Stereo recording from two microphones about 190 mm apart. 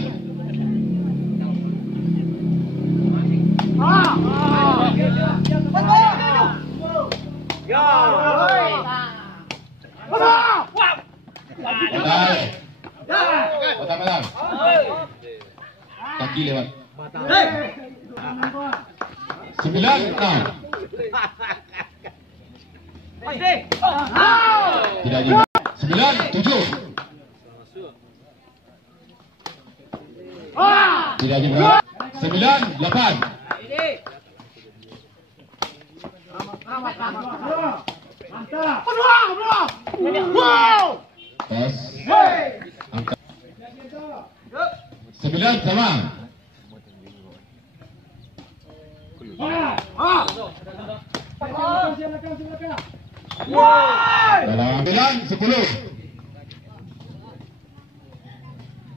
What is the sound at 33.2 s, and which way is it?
Clapping, 10° left (ahead or behind).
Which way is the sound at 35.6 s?
20° right (ahead or behind).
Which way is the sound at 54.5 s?
30° right (ahead or behind).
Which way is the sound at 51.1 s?
15° right (ahead or behind).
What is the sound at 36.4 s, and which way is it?
Speech, 15° left (ahead or behind).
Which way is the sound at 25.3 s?
10° left (ahead or behind).